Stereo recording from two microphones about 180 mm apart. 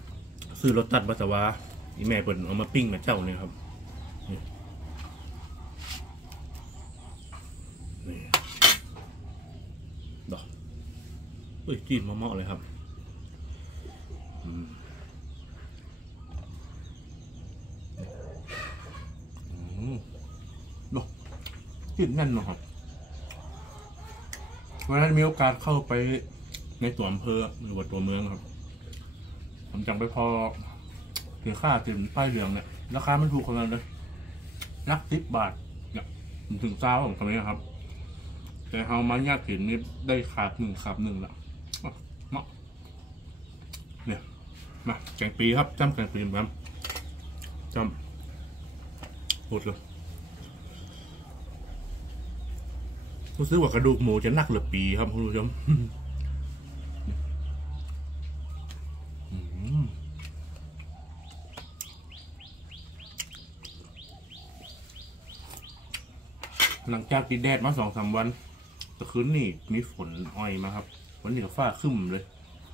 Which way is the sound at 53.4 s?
45° right (ahead or behind).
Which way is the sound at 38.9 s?
65° right (ahead or behind).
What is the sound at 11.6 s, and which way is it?
Speech, 45° right (ahead or behind).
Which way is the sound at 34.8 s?
20° right (ahead or behind).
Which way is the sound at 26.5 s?
35° right (ahead or behind).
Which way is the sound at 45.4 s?
35° right (ahead or behind).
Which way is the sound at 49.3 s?
50° right (ahead or behind).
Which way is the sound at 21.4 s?
20° right (ahead or behind).